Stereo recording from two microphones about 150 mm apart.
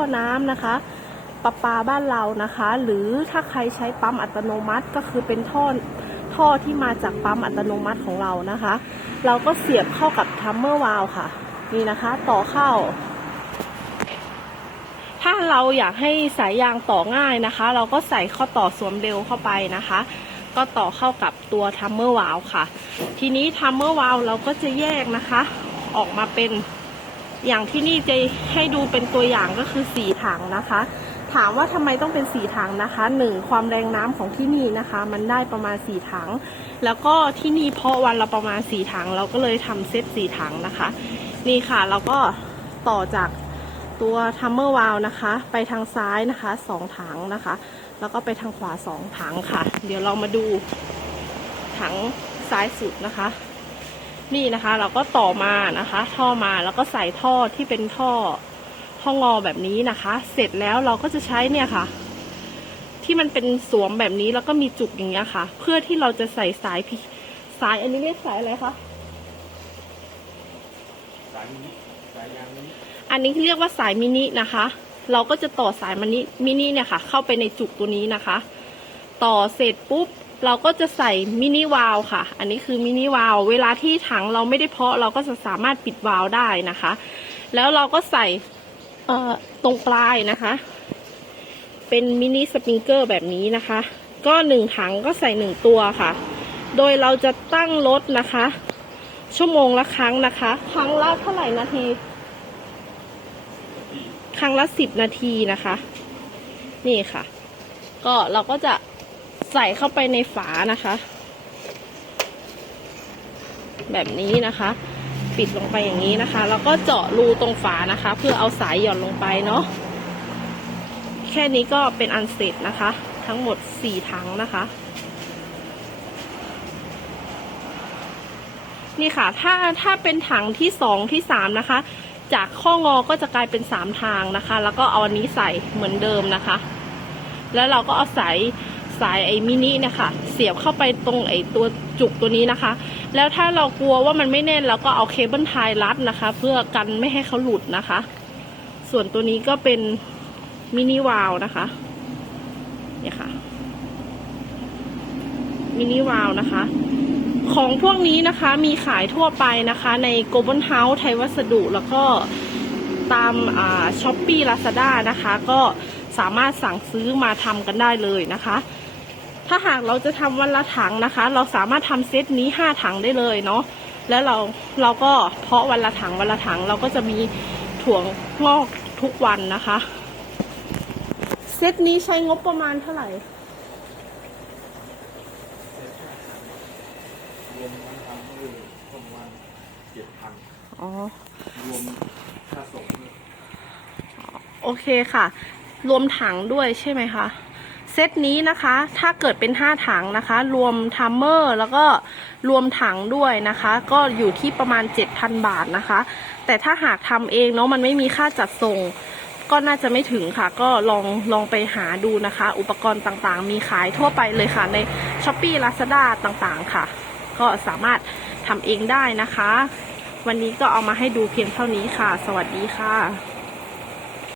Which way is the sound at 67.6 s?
10° right (ahead or behind).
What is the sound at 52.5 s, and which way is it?
Speech, 10° left (ahead or behind).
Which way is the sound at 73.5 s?
5° left (ahead or behind).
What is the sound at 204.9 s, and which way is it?
Speech, 15° left (ahead or behind).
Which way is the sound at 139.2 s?
50° left (ahead or behind).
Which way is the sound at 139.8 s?
5° left (ahead or behind).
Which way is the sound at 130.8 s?
15° left (ahead or behind).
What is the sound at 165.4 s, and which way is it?
Speech, 15° right (ahead or behind).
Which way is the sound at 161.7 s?
30° left (ahead or behind).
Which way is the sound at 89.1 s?
35° left (ahead or behind).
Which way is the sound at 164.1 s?
30° left (ahead or behind).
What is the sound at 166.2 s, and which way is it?
Speech, 5° left (ahead or behind).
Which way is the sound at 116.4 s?
35° left (ahead or behind).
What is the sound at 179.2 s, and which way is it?
Speech, centre (ahead or behind).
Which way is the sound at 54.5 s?
5° left (ahead or behind).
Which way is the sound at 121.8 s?
5° left (ahead or behind).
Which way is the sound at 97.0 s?
10° left (ahead or behind).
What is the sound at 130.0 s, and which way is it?
A woman's voice, 90° left.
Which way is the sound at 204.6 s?
5° left (ahead or behind).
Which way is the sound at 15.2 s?
Centre (ahead or behind).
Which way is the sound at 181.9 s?
30° right (ahead or behind).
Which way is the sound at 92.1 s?
15° left (ahead or behind).